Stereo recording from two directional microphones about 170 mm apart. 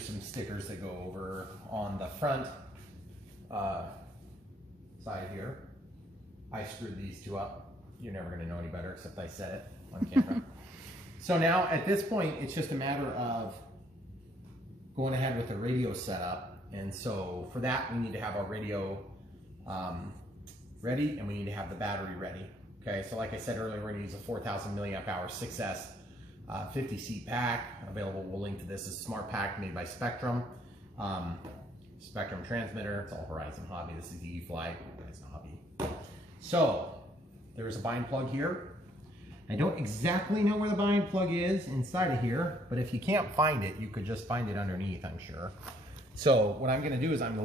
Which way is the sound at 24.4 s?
10° right (ahead or behind).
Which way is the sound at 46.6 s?
55° right (ahead or behind).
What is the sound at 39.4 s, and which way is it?
Speech, 10° right (ahead or behind).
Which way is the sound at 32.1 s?
10° right (ahead or behind).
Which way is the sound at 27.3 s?
5° right (ahead or behind).